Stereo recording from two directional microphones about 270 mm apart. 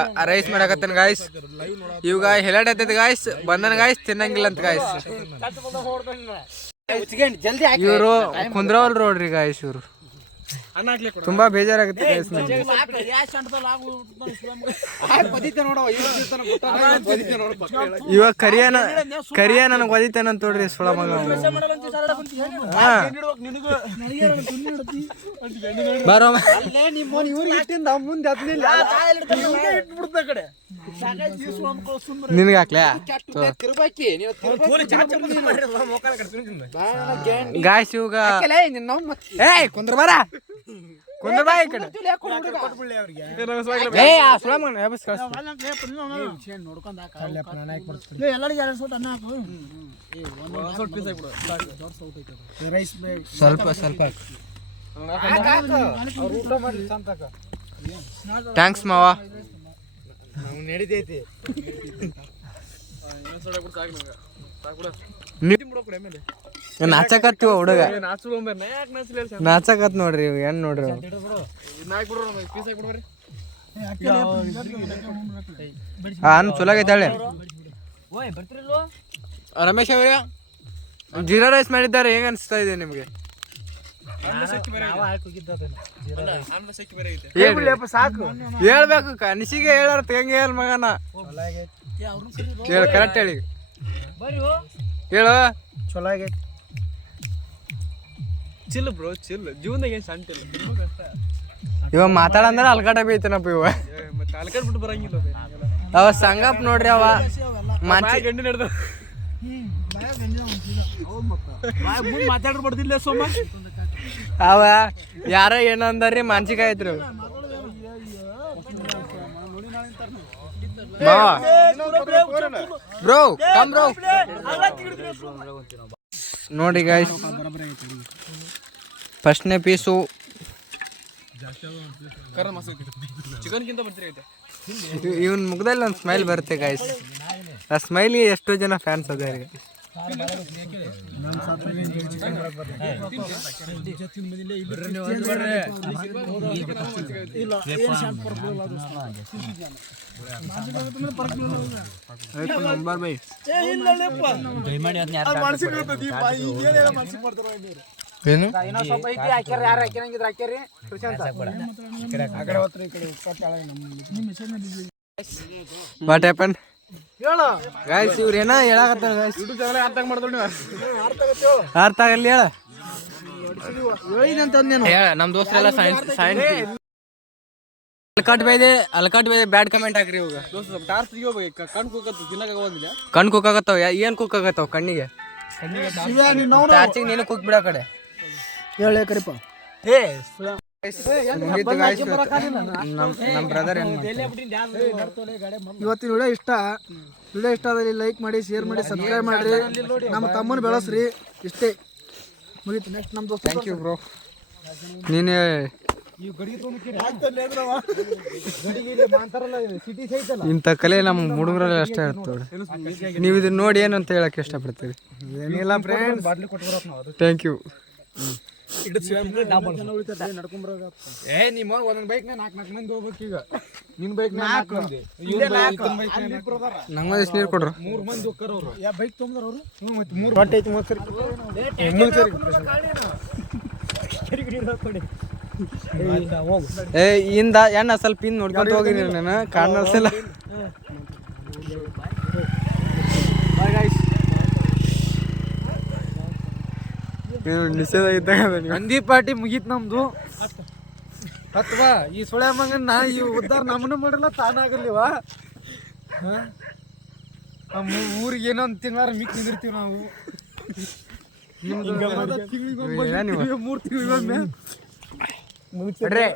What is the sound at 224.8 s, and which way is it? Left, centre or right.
Speech, right.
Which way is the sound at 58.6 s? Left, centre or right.
Centre.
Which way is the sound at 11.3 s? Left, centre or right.
Centre.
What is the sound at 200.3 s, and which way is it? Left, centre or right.
Speech, centre.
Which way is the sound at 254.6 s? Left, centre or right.
Centre.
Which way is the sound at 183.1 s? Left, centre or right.
Centre.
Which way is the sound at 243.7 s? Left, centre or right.
Centre.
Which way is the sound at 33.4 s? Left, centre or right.
Left.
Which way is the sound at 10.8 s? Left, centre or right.
Right.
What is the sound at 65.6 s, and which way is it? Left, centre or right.
Speech, right.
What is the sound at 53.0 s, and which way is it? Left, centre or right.
Speech, left.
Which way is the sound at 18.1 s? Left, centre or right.
Centre.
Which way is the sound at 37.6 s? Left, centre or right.
Centre.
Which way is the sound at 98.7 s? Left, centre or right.
Centre.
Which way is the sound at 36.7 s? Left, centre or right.
Left.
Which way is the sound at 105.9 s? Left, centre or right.
Centre.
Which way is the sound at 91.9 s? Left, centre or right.
Right.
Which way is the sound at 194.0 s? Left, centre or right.
Left.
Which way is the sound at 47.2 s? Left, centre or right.
Left.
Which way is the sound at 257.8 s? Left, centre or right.
Centre.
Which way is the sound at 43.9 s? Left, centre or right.
Left.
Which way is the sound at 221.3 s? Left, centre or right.
Right.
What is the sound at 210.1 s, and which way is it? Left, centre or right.
Speech, centre.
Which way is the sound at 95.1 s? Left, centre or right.
Centre.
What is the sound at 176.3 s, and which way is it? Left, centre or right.
Speech, centre.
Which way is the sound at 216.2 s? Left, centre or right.
Left.